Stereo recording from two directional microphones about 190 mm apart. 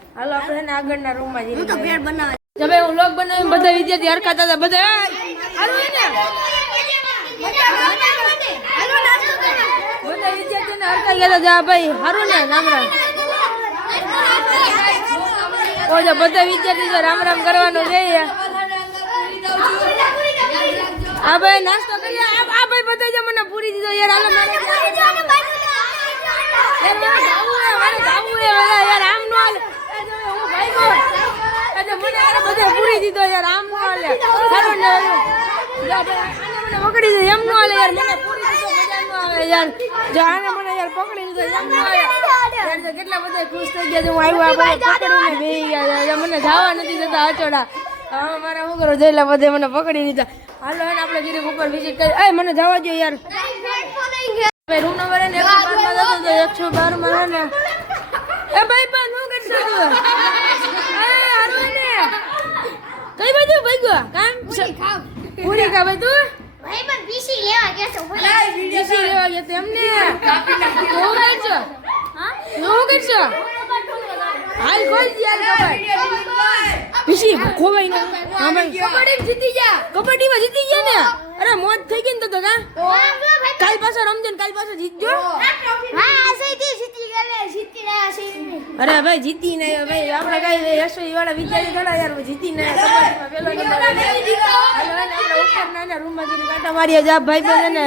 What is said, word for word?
હાલો આપણે ને આગળના રૂમમાં જઈએ. હું તો બ્રેડ બનાવ. જમે હું લોક બનાવી બધા વિદ્યાર્થી હરખાતા હતા બધા. હાલો ને બધા વિદ્યાર્થીને હરખા ગયા હતા. જા ભાઈ હારું ને રામ રામ. ઓજો બધા વિદ્યાર્થી રામ રામ કરવાનું છે. આ ભાઈ નાસ્તો કરી. આ ભાઈ બધા જે મને પૂરી દીધો યાર. હાલો મારે યાર આમ નો હાલે. બધા પૂરી દીધો યાર. આમ નો હાલે. સારું ને મને પકડી દે એમ નો હાલે યાર. મને પૂરી દીધો મજા નો આવે યાર. જો આને મને યાર પકડી દીધો એમ નો હાલે યાર. કેટલા બધા ખુશ થઈ ગયા. હું આવ્યો આ પકડીને બેહી ગયા. મને જવા નથી દેતા અચોડા. હા મારે શું કરો જોયેલા બધે મને પકડી દીધા. હાલો એને આપણે ગીરી ઉપર વિઝિટ કરી. એ મને જવા દો યાર. રૂમ નંબર એકસો બાર માં જતો એકસો બાર માં હે ને. એ ભાઈ પણ શું કરશો તું? કઈ બાજુ ભાઈ ગયો કામ પૂરી કા ભાઈ તું ભાઈ પણ પીસી લેવા ગયા છો. પીસી લેવા ગયા તો એમને શું કરશો? હા શું કરશો? હાલ ખોલ યાર કબાટ. પીસી ખોવાઈ ન. હા ભાઈ કબડ્ડી જીતી ગયા. કબડ્ડીમાં જીતી ગયા ને. અરે મોજ થઈ ગઈ ને તો કા. કાલ પાછો રમજન કાલ પાછો જીતજો. હા સહીથી જીતી ગયા. જીતી રહ્યા છે. અરે ભાઈ જીતી નહી ભાઈ. આપણે કઈ યશવી વાળા વિચારી થોડા યાર જીતી નહી. કબડ્ડીમાં પેલો નંબર. હાલો આપણે ઉપર ના રૂમમાં જઈને કાંટા મારીએ. જા ભાઈ ભાઈ ને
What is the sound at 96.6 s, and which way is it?
A woman's voice, centre (ahead or behind).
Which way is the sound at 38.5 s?
50° left (ahead or behind).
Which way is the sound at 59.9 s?
55° right (ahead or behind).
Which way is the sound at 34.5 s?
5° right (ahead or behind).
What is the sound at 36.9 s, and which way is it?
A woman's voice, 10° right (ahead or behind).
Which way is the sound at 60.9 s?
15° right (ahead or behind).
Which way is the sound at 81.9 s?
20° right (ahead or behind).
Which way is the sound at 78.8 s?
10° right (ahead or behind).